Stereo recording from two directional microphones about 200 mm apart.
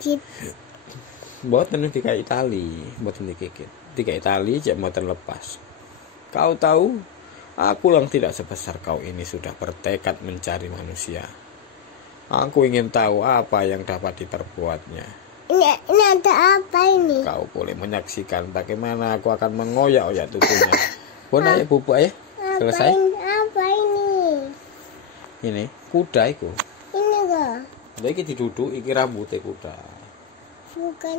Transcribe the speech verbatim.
dikit. Mboten dikai tali, mboten dikikit. Dikai tali jek mboten lepas. Kau tahu, aku yang tidak sebesar kau ini sudah bertekad mencari manusia. Aku ingin tahu apa yang dapat diperbuatnya. Ini, ini ada apa ini? Kau boleh menyaksikan bagaimana aku akan mengoyak-oyak tubuhnya. Bona ya bubuk ya. Selesai. Apa ini? Ini kuda itu. Ini kok. Lagi diduduk iki rambutnya kuda. Bukan.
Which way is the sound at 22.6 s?
50° left (ahead or behind).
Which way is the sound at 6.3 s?
50° left (ahead or behind).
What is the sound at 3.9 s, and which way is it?
A man's voice, 50° left (ahead or behind).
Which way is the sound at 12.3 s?
50° left (ahead or behind).